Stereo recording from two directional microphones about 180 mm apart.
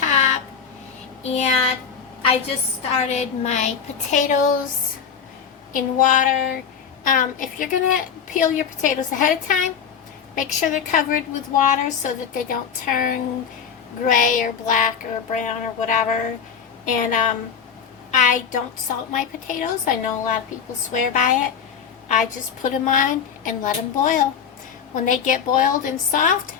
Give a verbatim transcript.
top, and I just started my potatoes in water. Um, if you're going to peel your potatoes ahead of time, make sure they're covered with water so that they don't turn gray or black or brown or whatever. And um, I don't salt my potatoes. I know a lot of people swear by it. I just put them on and let them boil. When they get boiled and soft,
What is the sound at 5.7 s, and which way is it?
A woman's voice, 45° left (ahead or behind).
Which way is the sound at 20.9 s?
45° left (ahead or behind).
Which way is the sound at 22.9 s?
45° left (ahead or behind).